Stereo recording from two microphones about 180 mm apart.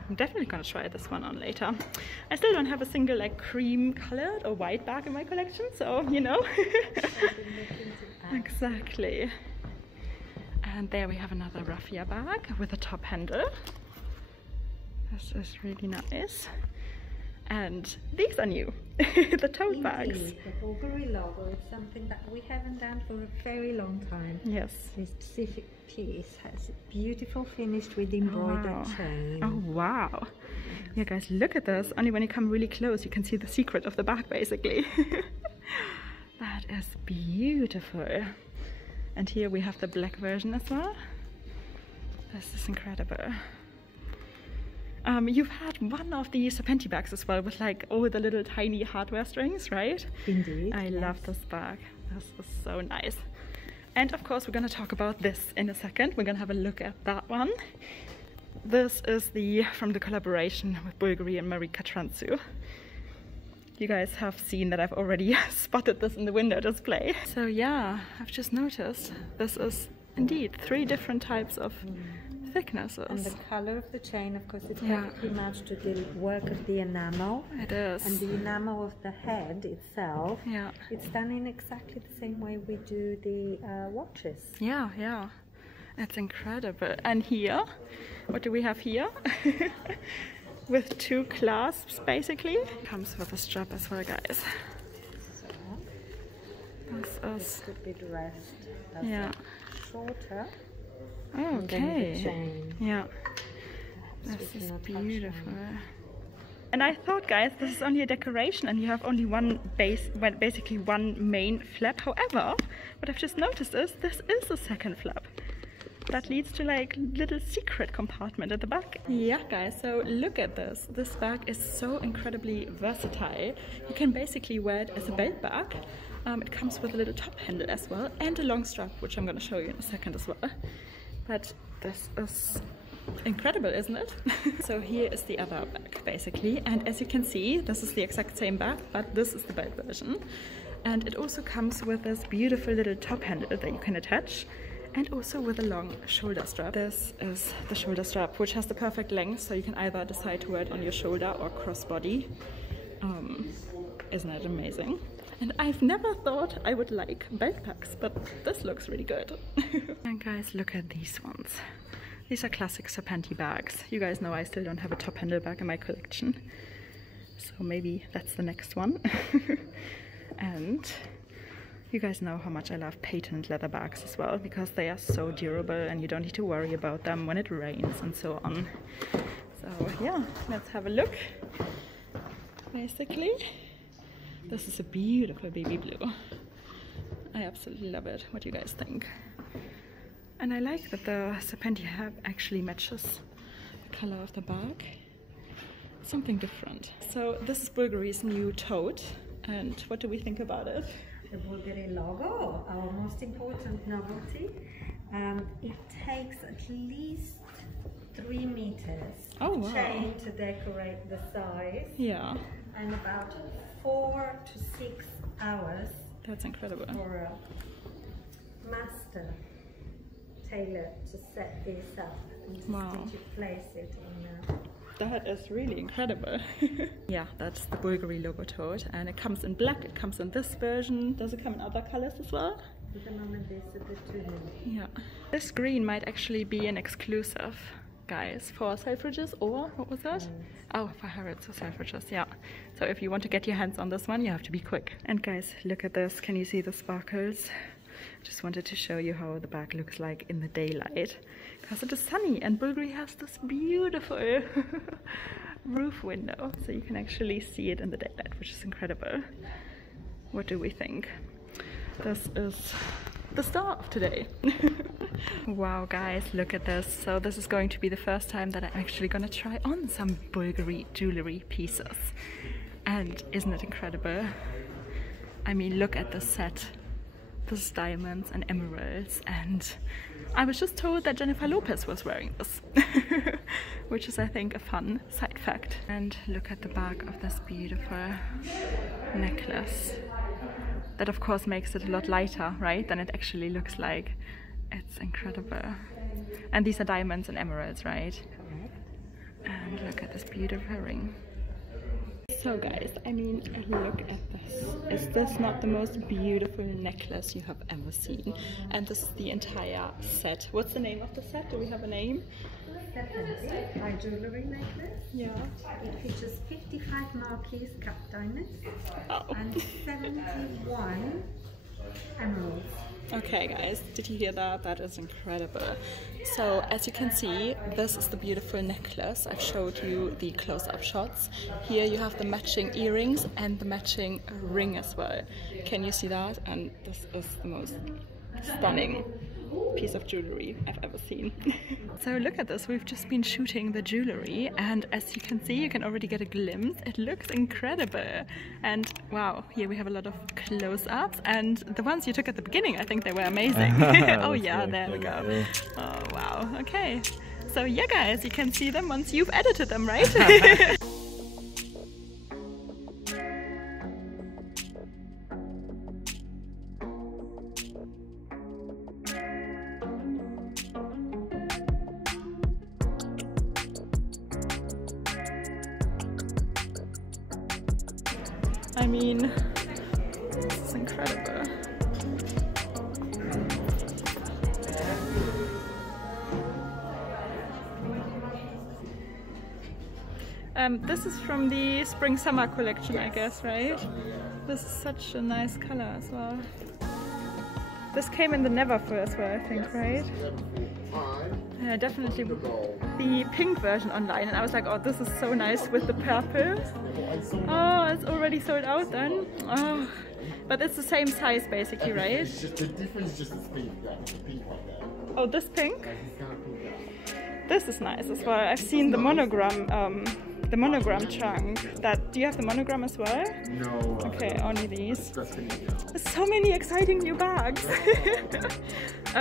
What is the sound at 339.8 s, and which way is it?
Speech, 45° right (ahead or behind).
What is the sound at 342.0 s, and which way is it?
A woman's voice, centre (ahead or behind).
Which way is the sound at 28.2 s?
10° right (ahead or behind).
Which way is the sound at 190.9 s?
Centre (ahead or behind).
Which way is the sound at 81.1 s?
15° left (ahead or behind).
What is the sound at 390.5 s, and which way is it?
A woman's voice, 25° right (ahead or behind).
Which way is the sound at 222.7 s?
30° right (ahead or behind).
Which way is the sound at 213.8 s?
70° right (ahead or behind).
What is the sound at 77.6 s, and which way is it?
A woman's voice, centre (ahead or behind).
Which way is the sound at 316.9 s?
65° right (ahead or behind).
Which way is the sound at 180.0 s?
15° right (ahead or behind).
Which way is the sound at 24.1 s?
45° left (ahead or behind).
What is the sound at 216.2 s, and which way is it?
Speech, 35° right (ahead or behind).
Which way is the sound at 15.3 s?
5° right (ahead or behind).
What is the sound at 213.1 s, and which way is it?
A woman's voice, 55° right (ahead or behind).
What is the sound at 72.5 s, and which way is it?
A woman's voice, 5° left (ahead or behind).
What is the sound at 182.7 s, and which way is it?
Speech, 40° right (ahead or behind).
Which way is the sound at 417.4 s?
5° right (ahead or behind).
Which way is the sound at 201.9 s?
60° right (ahead or behind).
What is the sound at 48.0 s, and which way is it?
A woman's voice, 10° left (ahead or behind).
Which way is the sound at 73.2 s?
25° left (ahead or behind).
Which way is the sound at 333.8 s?
30° right (ahead or behind).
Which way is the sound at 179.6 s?
Centre (ahead or behind).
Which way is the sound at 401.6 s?
25° right (ahead or behind).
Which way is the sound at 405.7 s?
15° right (ahead or behind).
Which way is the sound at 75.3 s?
25° left (ahead or behind).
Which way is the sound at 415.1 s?
40° right (ahead or behind).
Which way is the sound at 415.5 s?
20° right (ahead or behind).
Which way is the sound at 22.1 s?
45° left (ahead or behind).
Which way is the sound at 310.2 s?
45° right (ahead or behind).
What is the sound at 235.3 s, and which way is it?
A woman's voice, centre (ahead or behind).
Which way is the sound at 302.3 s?
40° right (ahead or behind).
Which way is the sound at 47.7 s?
5° right (ahead or behind).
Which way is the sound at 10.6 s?
Centre (ahead or behind).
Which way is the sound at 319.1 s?
35° right (ahead or behind).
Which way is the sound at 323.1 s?
35° right (ahead or behind).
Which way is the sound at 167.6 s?
Centre (ahead or behind).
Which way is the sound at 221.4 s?
65° right (ahead or behind).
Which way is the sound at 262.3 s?
20° right (ahead or behind).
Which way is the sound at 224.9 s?
45° right (ahead or behind).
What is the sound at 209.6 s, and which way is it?
A woman's voice, 40° right (ahead or behind).